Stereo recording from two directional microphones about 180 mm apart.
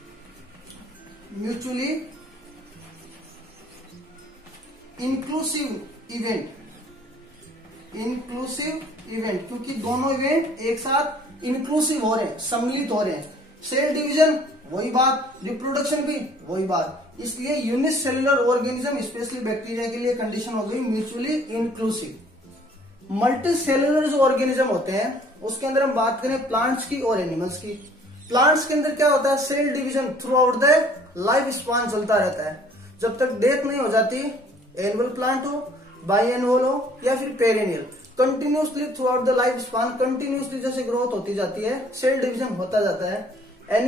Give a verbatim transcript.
Mutually inclusive event, inclusive event, क्योंकि दोनों event एक साथ इंक्लूसिव हो रहे हैं, सम्मिलित हो रहे हैं। सेल डिवीजन वही बात, रिप्रोडक्शन भी वही बात, इसलिए यूनिसेलुलर ऑर्गेनिज्म स्पेशली बैक्टीरिया के लिए कंडीशन हो गई म्यूचुअली इंक्लूसिव। मल्टी सेलुलर जो ऑर्गेनिज्म होते हैं उसके अंदर हम बात करें प्लांट्स की और एनिमल्स की। प्लांट्स के अंदर क्या होता है, cell division through out the life span चलता रहता है, जब तक डेथ नहीं हो जाती, एनुअल प्लांट हो, बाइएनुअल हो या फिर perennial, continuously through out the life span continuously जैसे ग्रोथ होती जाती है, सेल डिवीजन होता जाता है।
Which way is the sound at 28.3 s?
20° right (ahead or behind).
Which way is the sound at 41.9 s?
15° right (ahead or behind).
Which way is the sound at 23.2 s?
10° right (ahead or behind).